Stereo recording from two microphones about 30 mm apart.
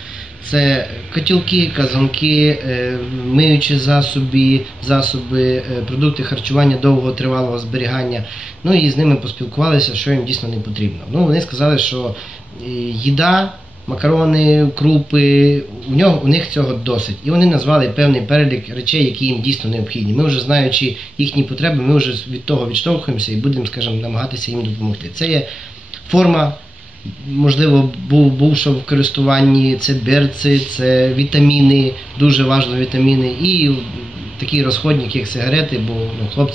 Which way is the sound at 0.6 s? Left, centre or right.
Centre.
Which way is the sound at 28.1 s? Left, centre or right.
Centre.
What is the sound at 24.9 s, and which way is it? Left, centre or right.
Speech, right.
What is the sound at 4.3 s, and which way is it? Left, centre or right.
Speech, centre.